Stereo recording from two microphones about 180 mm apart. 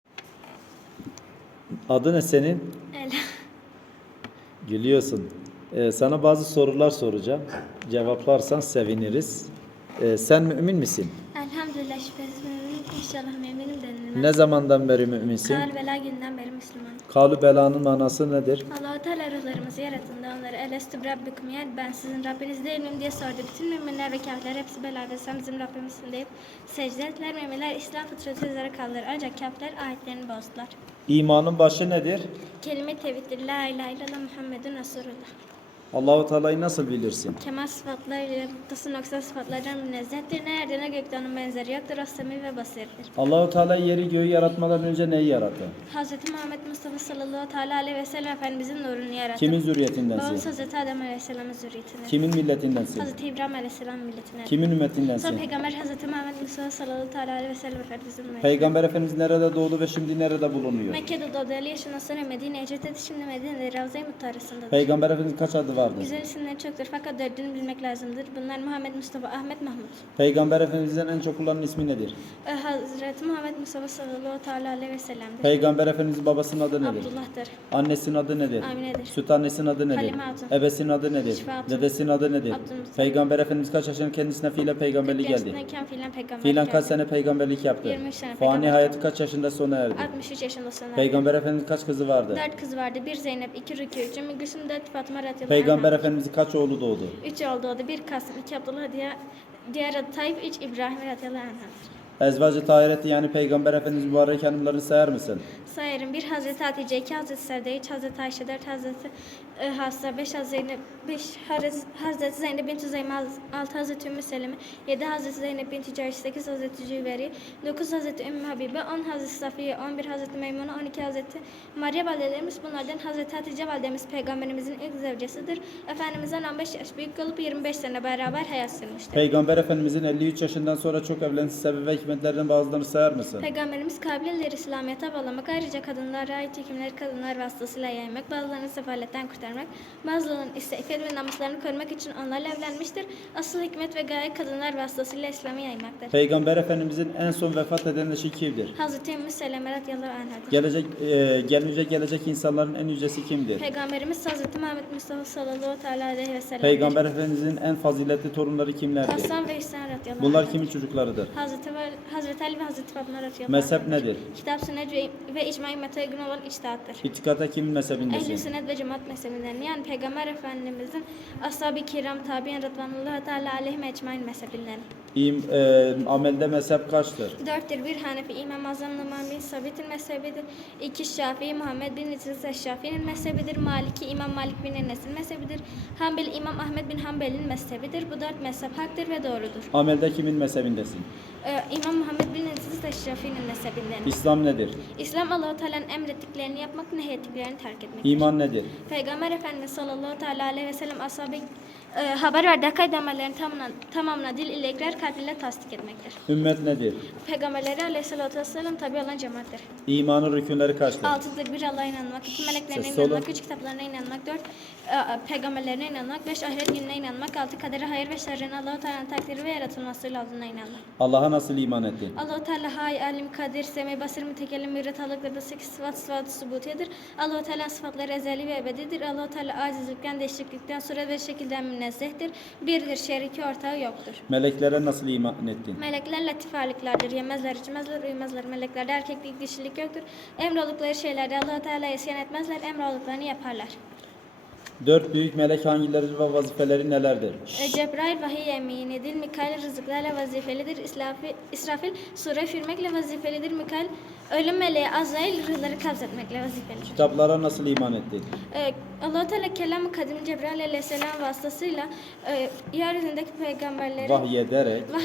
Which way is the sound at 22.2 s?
Centre (ahead or behind).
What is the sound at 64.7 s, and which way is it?
A man's voice, 30° right (ahead or behind).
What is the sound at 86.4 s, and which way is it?
A man's voice, 30° right (ahead or behind).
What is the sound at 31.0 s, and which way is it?
A man's voice, 35° right (ahead or behind).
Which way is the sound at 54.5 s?
30° right (ahead or behind).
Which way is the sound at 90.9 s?
30° right (ahead or behind).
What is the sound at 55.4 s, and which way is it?
A woman's voice, centre (ahead or behind).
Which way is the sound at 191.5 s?
Centre (ahead or behind).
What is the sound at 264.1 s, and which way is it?
A man's voice, 30° right (ahead or behind).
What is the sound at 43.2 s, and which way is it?
A man's voice, 30° right (ahead or behind).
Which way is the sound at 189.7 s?
30° right (ahead or behind).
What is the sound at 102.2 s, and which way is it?
A man's voice, 30° right (ahead or behind).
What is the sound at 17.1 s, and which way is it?
A man's voice, 30° right (ahead or behind).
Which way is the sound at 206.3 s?
30° right (ahead or behind).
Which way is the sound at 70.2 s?
30° right (ahead or behind).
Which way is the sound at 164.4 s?
Centre (ahead or behind).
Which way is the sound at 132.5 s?
30° right (ahead or behind).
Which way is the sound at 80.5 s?
30° right (ahead or behind).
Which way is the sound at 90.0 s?
Centre (ahead or behind).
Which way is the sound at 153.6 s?
Centre (ahead or behind).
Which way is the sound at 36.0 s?
25° right (ahead or behind).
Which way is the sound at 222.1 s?
Centre (ahead or behind).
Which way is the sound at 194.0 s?
30° right (ahead or behind).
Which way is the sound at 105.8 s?
Centre (ahead or behind).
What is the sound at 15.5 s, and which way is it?
A woman's voice, centre (ahead or behind).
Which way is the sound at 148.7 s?
Centre (ahead or behind).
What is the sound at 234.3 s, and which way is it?
A man's voice, 25° right (ahead or behind).